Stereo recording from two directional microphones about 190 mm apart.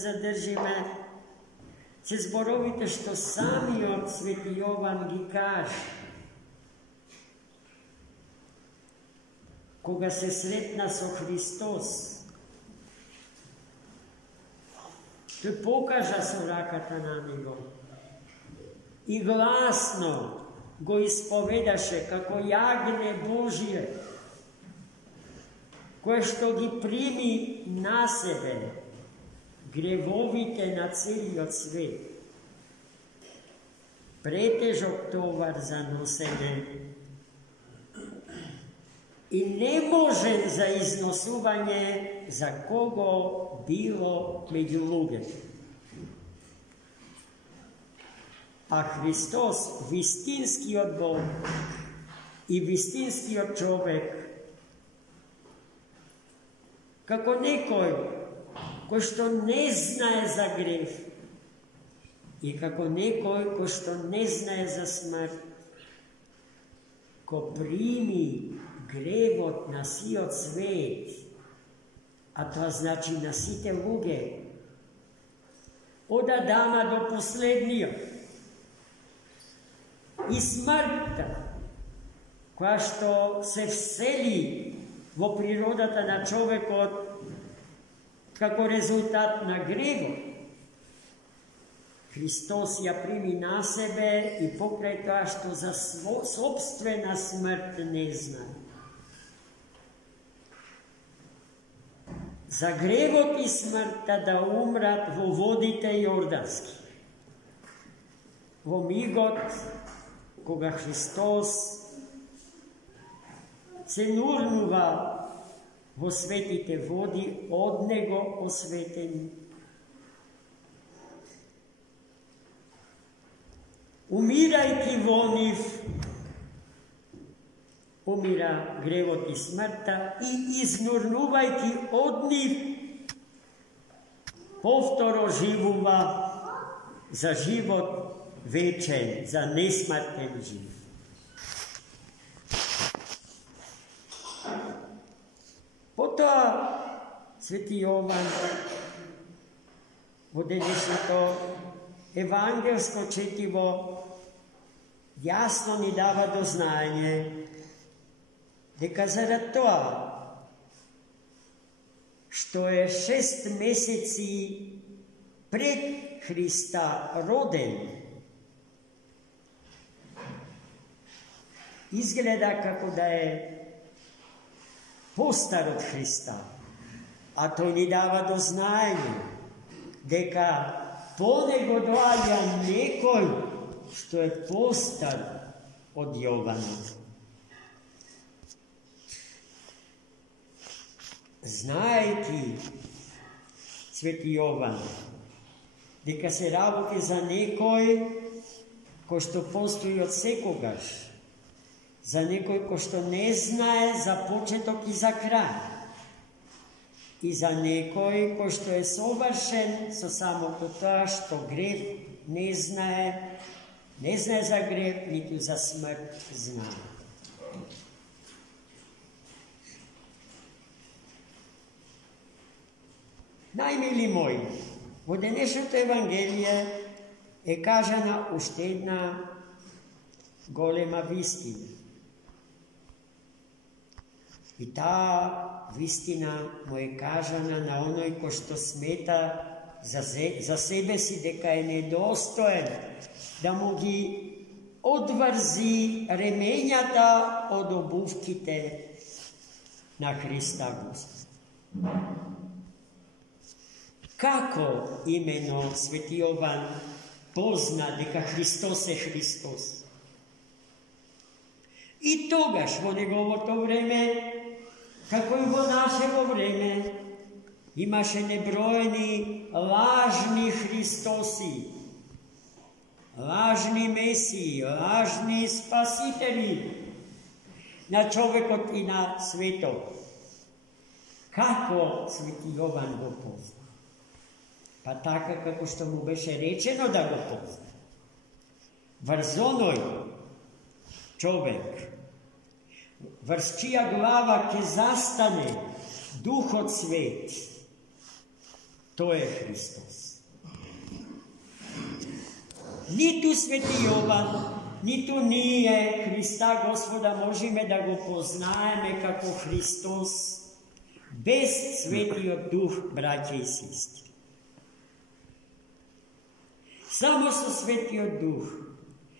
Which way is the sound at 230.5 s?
55° left (ahead or behind).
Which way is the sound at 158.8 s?
60° left (ahead or behind).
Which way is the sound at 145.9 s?
65° left (ahead or behind).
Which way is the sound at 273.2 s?
60° left (ahead or behind).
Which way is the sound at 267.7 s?
60° left (ahead or behind).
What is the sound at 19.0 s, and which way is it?
A man's voice, 75° left (ahead or behind).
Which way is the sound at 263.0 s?
60° left (ahead or behind).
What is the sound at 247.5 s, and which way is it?
Speech, 60° left (ahead or behind).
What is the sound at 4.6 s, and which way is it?
A man's voice, 70° left (ahead or behind).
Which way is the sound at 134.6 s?
90° left.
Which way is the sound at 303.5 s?
60° left (ahead or behind).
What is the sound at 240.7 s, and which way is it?
Speech, 60° left (ahead or behind).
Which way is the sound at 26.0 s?
65° left (ahead or behind).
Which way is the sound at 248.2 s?
Centre (ahead or behind).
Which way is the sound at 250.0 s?
55° left (ahead or behind).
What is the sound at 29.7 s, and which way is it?
A man's voice, 70° left (ahead or behind).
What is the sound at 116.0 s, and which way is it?
A man's voice, 70° left (ahead or behind).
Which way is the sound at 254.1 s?
60° left (ahead or behind).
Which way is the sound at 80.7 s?
70° left (ahead or behind).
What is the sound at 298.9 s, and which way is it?
A man's voice, 60° left (ahead or behind).